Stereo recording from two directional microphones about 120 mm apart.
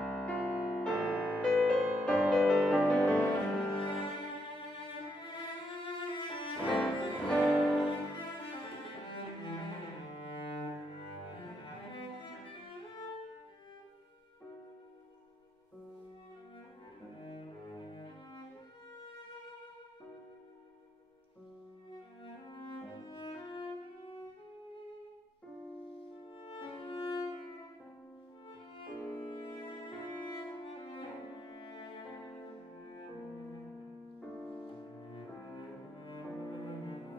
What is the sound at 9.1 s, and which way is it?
Cello, 45° left (ahead or behind).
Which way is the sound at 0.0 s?
5° left (ahead or behind).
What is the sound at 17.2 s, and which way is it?
Cello, 40° left (ahead or behind).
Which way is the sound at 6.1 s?
45° left (ahead or behind).